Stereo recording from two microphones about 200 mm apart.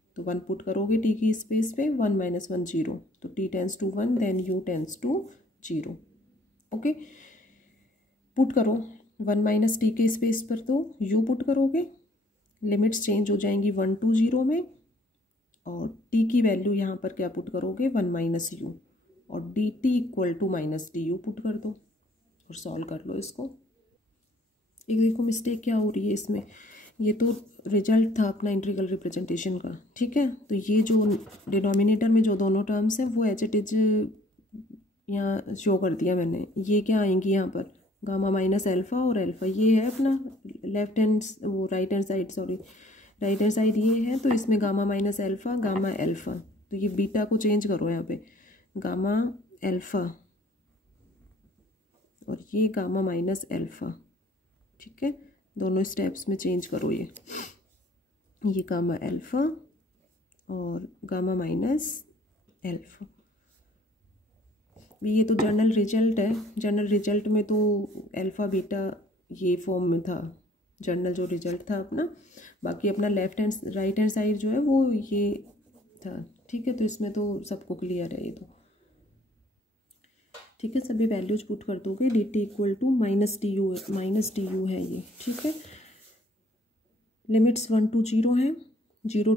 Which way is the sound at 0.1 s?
40° left (ahead or behind).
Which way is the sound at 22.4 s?
35° left (ahead or behind).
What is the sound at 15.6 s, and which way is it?
Speech, 40° left (ahead or behind).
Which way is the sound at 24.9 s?
35° left (ahead or behind).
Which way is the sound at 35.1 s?
40° left (ahead or behind).